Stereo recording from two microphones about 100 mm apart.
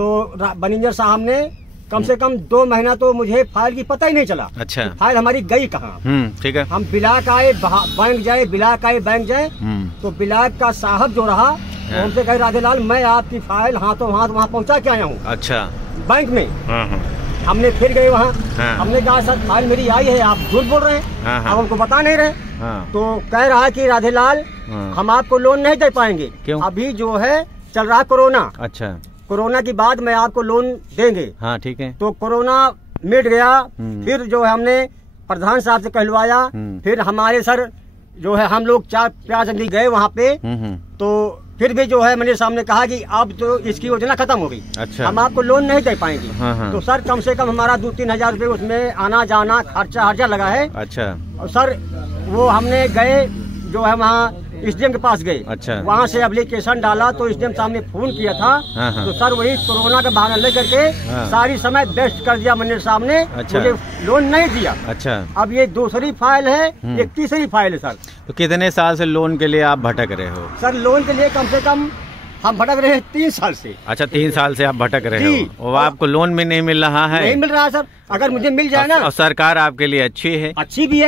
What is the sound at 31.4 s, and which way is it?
Speech, 5° right (ahead or behind).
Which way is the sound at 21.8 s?
25° right (ahead or behind).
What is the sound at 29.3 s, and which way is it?
Speech, 20° right (ahead or behind).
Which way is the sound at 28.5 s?
Centre (ahead or behind).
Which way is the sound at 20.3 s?
60° right (ahead or behind).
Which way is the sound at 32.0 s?
20° right (ahead or behind).